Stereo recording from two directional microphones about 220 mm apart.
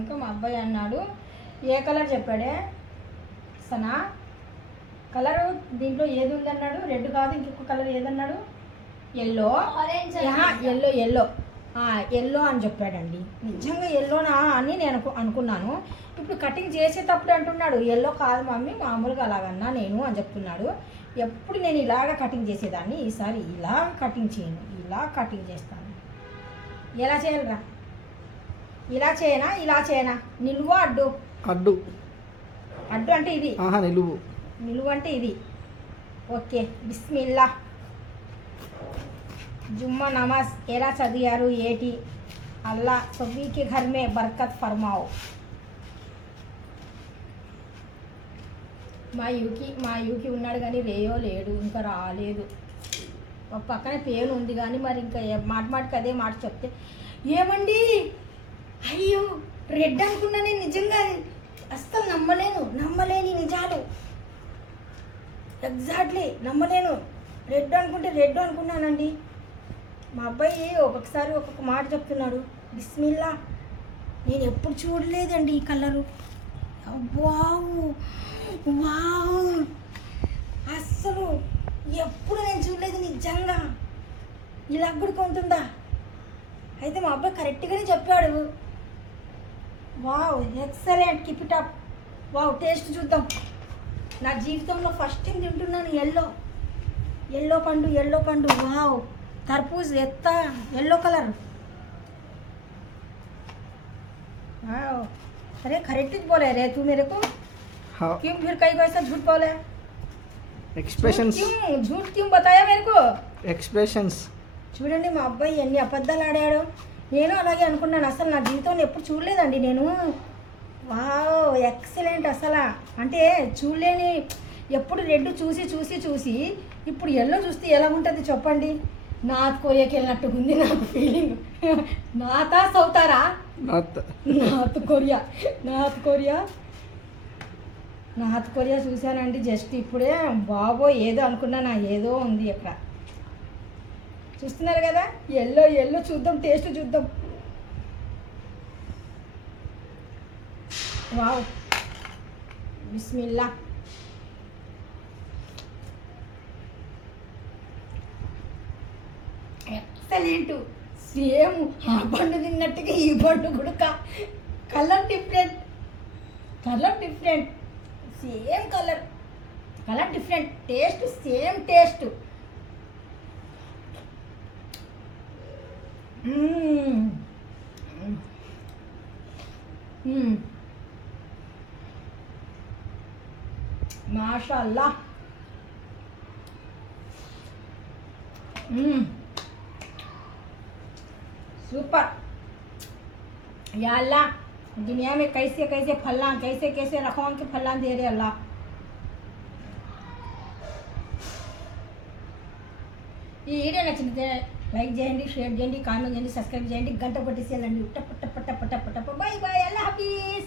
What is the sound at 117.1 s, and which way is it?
A woman's voice, 40° left (ahead or behind).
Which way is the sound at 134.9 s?
30° left (ahead or behind).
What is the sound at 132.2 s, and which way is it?
A woman's voice, 35° left (ahead or behind).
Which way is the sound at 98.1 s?
65° left (ahead or behind).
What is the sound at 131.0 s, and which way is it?
A woman's voice, 35° left (ahead or behind).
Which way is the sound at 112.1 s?
40° left (ahead or behind).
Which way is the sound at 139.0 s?
35° left (ahead or behind).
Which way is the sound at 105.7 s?
50° left (ahead or behind).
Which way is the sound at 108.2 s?
55° left (ahead or behind).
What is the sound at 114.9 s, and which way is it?
A woman's voice, 45° left (ahead or behind).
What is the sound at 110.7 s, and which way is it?
Speech, 5° left (ahead or behind).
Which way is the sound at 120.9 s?
40° left (ahead or behind).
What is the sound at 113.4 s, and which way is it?
Speech, 5° left (ahead or behind).